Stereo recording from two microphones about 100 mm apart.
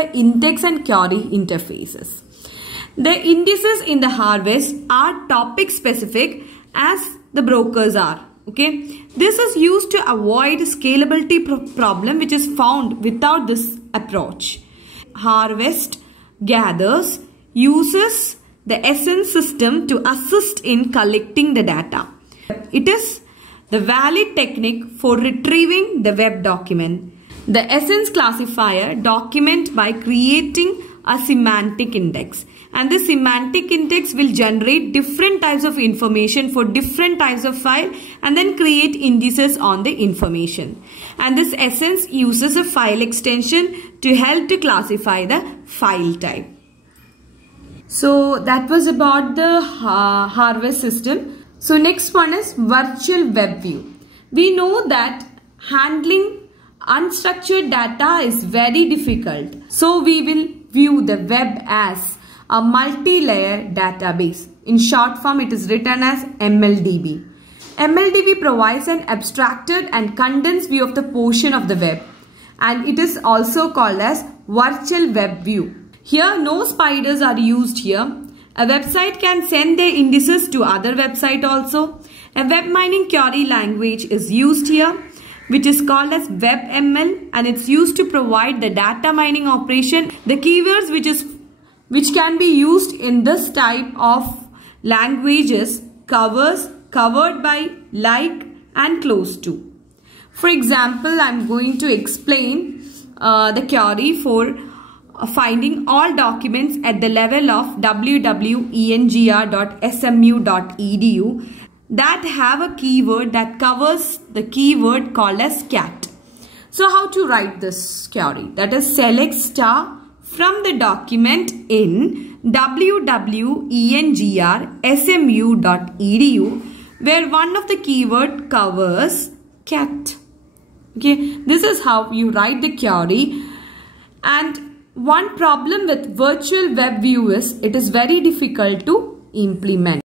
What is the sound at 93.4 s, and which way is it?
A woman's voice, 50° right (ahead or behind).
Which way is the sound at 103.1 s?
60° right (ahead or behind).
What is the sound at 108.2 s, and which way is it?
A woman's voice, 90° right.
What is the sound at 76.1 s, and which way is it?
A woman's voice, 45° right (ahead or behind).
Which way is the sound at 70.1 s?
40° right (ahead or behind).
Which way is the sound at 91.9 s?
45° right (ahead or behind).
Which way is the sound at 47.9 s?
20° right (ahead or behind).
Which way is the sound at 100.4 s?
50° right (ahead or behind).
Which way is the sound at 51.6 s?
40° right (ahead or behind).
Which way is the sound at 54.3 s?
70° right (ahead or behind).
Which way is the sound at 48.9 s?
65° right (ahead or behind).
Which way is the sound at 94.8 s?
90° right.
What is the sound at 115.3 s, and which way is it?
A woman's voice, 90° right.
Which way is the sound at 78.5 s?
70° right (ahead or behind).